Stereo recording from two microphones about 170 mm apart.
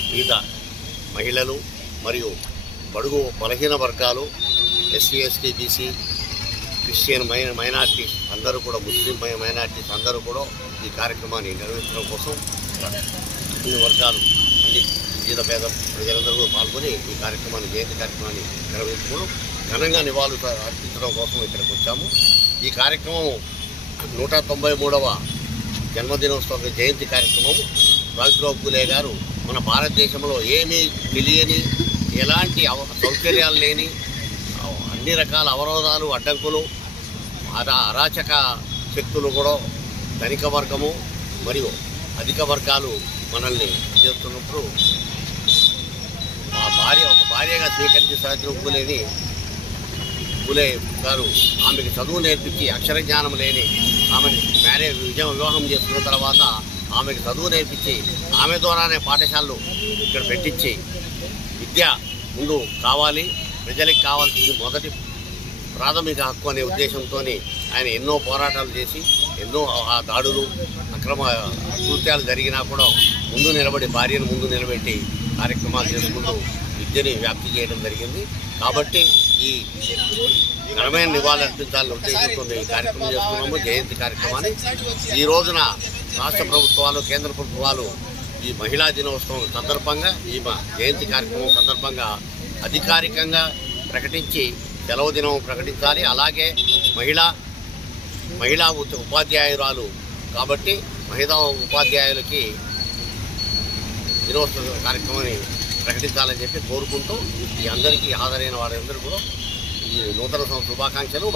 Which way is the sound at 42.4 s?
Centre (ahead or behind).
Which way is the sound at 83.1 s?
35° right (ahead or behind).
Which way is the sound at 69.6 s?
5° left (ahead or behind).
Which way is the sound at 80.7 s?
Centre (ahead or behind).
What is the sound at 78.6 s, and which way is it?
Speech, centre (ahead or behind).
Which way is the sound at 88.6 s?
Centre (ahead or behind).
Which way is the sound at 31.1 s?
Centre (ahead or behind).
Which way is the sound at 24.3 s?
Centre (ahead or behind).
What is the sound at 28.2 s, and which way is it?
Speech, centre (ahead or behind).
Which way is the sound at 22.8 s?
Centre (ahead or behind).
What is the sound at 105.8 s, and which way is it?
Speech, centre (ahead or behind).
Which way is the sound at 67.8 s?
Centre (ahead or behind).